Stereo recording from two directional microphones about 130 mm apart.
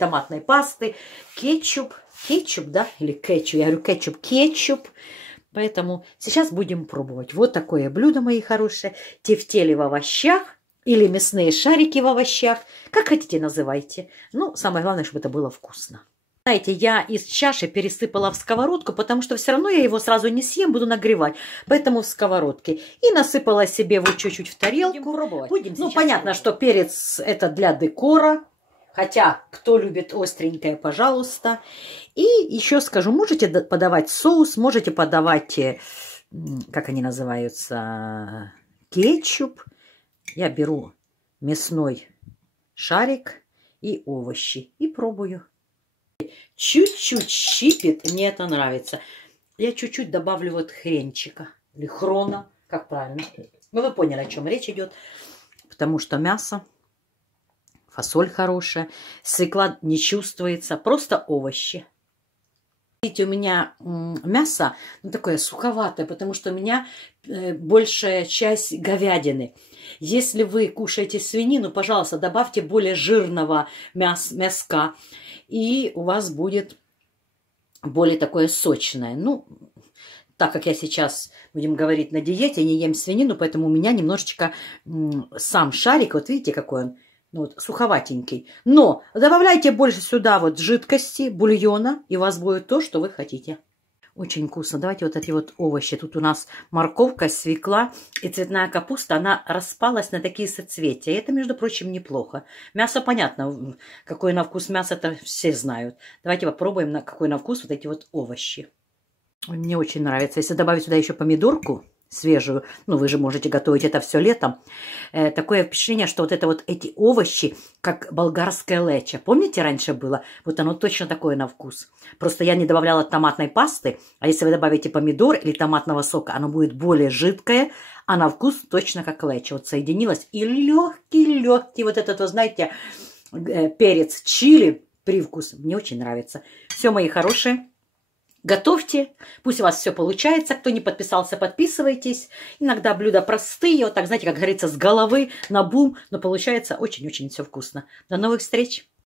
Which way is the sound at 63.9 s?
35° left (ahead or behind).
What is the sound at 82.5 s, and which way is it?
Speech, 30° left (ahead or behind).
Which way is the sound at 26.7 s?
25° left (ahead or behind).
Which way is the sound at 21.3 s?
15° left (ahead or behind).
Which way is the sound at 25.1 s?
10° left (ahead or behind).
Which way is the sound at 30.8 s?
35° left (ahead or behind).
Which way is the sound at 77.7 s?
40° left (ahead or behind).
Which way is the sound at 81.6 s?
5° left (ahead or behind).